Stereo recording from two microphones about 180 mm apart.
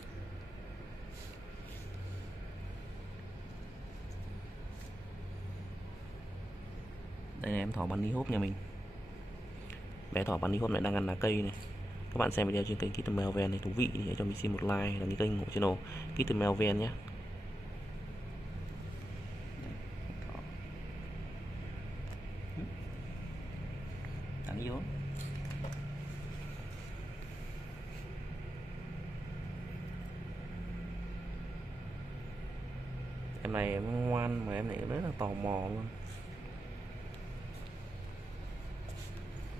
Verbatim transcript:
Đây là em thỏ bunny hốp nhà mình. Bé thỏ bunny hốp lại đang ăn lá cây này. Các bạn xem video trên kênh Kitten Melvin này thú vị thì hãy cho mình xin một like, đăng ký kênh ủng hộ channel Kitten Melvin nhé. Đáng yêu. Em này em ngoan mà em này rất là tò mò luôn.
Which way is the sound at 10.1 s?
15° left (ahead or behind).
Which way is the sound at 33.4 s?
10° right (ahead or behind).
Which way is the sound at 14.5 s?
15° left (ahead or behind).